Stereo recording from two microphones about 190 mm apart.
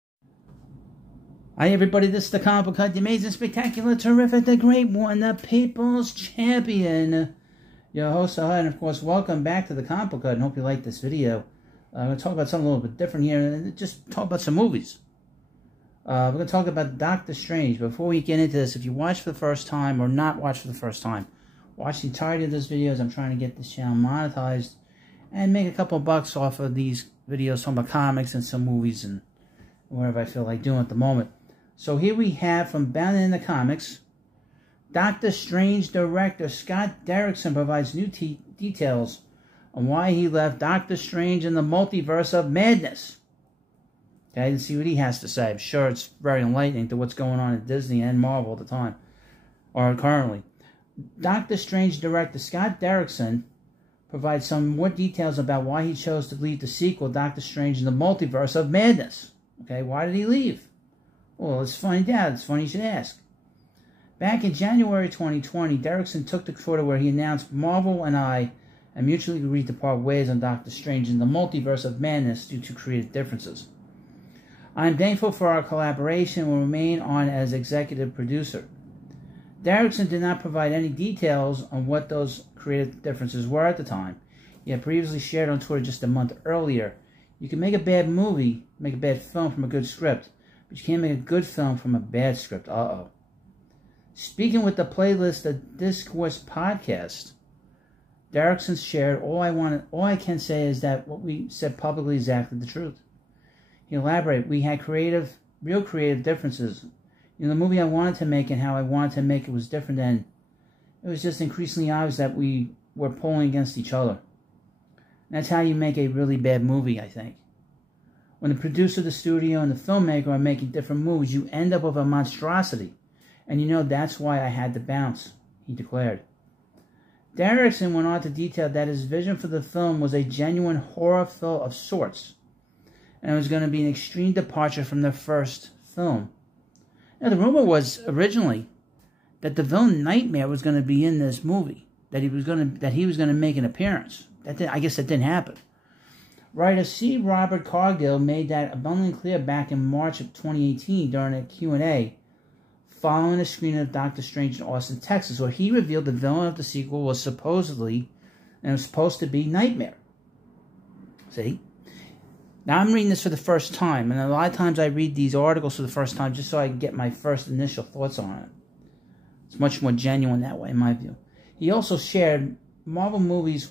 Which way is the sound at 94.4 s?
10° left (ahead or behind).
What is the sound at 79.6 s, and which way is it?
Speech, 10° left (ahead or behind).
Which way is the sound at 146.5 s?
20° left (ahead or behind).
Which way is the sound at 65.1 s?
10° left (ahead or behind).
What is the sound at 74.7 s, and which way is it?
Speech, 10° left (ahead or behind).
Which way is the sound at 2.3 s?
40° left (ahead or behind).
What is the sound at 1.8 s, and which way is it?
Speech, 25° left (ahead or behind).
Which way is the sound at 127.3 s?
10° left (ahead or behind).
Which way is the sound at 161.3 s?
10° left (ahead or behind).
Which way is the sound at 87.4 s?
15° left (ahead or behind).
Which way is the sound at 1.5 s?
Centre (ahead or behind).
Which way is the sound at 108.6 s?
10° left (ahead or behind).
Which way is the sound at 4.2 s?
15° left (ahead or behind).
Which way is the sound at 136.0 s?
10° left (ahead or behind).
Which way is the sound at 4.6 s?
35° left (ahead or behind).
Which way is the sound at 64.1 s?
10° left (ahead or behind).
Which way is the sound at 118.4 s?
10° left (ahead or behind).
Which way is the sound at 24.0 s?
10° left (ahead or behind).